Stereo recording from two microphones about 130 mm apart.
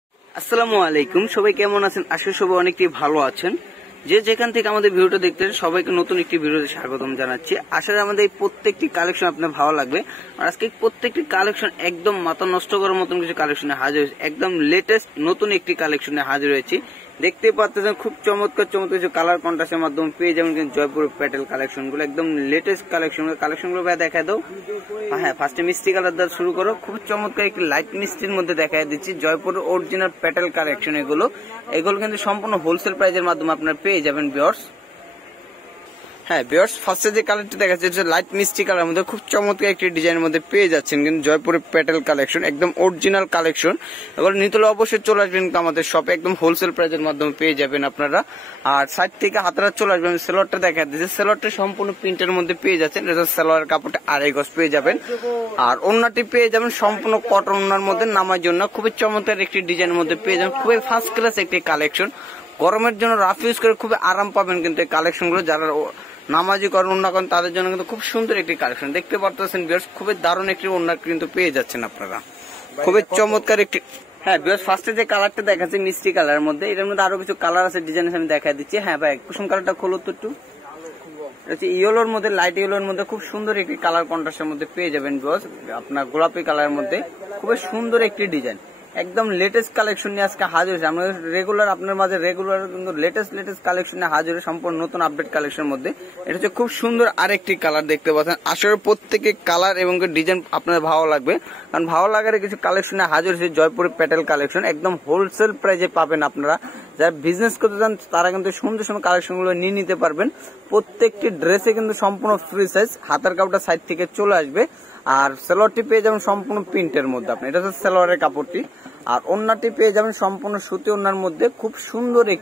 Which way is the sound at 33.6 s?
35° right (ahead or behind).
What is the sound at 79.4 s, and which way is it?
Speech, 5° right (ahead or behind).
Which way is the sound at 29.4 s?
5° left (ahead or behind).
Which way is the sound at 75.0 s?
15° right (ahead or behind).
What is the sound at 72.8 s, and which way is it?
A man's voice, centre (ahead or behind).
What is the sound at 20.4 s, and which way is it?
Speech, 15° right (ahead or behind).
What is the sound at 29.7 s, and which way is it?
A man's voice, 20° right (ahead or behind).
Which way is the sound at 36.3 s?
Centre (ahead or behind).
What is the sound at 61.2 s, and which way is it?
A man's voice, 10° right (ahead or behind).